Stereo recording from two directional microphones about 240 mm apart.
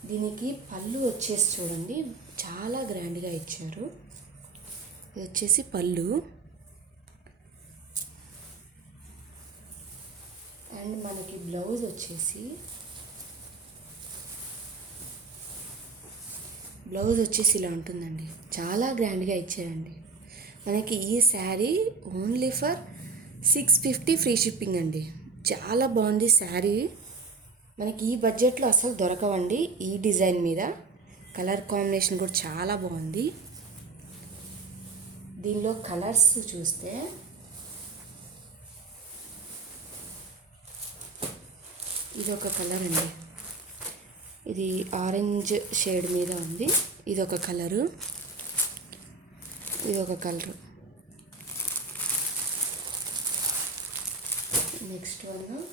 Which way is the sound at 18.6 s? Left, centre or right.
Right.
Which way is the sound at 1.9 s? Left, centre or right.
Right.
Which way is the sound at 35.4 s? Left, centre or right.
Right.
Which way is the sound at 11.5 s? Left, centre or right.
Right.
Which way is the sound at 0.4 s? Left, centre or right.
Right.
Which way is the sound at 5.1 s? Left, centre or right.
Right.